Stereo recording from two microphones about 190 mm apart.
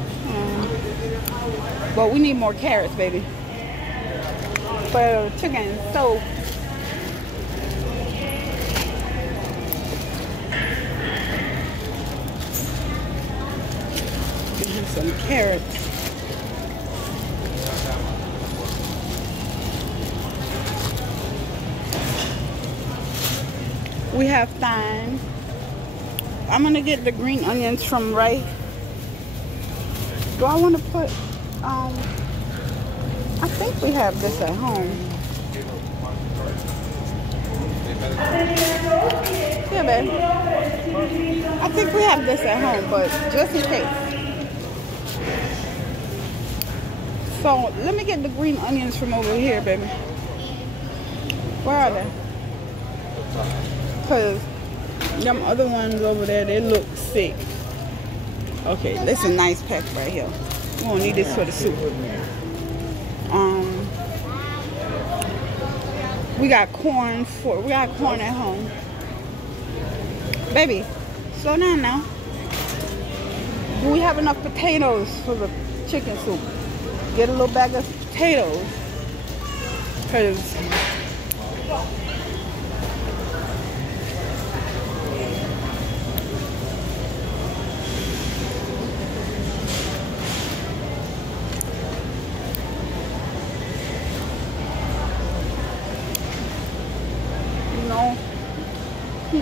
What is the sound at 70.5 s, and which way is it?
Speech, 30° right (ahead or behind).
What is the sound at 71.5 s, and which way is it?
Speech, 40° right (ahead or behind).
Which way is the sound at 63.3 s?
40° right (ahead or behind).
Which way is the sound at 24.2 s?
50° right (ahead or behind).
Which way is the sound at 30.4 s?
10° right (ahead or behind).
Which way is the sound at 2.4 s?
35° right (ahead or behind).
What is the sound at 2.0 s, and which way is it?
Speech, 25° right (ahead or behind).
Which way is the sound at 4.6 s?
40° right (ahead or behind).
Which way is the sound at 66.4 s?
40° right (ahead or behind).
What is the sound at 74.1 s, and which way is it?
Speech, 25° right (ahead or behind).